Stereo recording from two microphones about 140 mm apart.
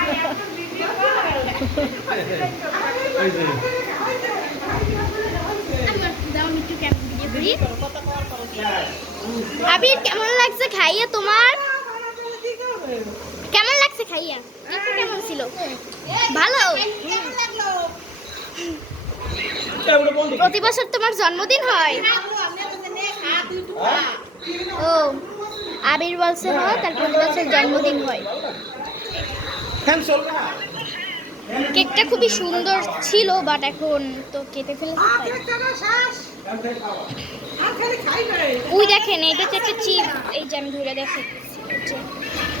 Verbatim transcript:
আবির কেমন লাগছে খাইয়া তোমার? কেমন লাগছে খাইয়া? কেমন ছিল? ভালো। প্রতি বছর তোমার জন্মদিন হয়? ও আবির বলছে হয় তার প্রতি বছর জন্মদিন হয়। কেকটা খুবই সুন্দর ছিল বাট এখন তো কেটে ফেলেছে। ওই দেখেন এটা হচ্ছে একটা চিপ, এই যে আমি ধরে দেখেছি।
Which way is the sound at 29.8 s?
35° right (ahead or behind).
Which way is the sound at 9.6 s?
5° left (ahead or behind).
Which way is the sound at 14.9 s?
15° left (ahead or behind).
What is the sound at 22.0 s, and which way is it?
Children playing, 90° right.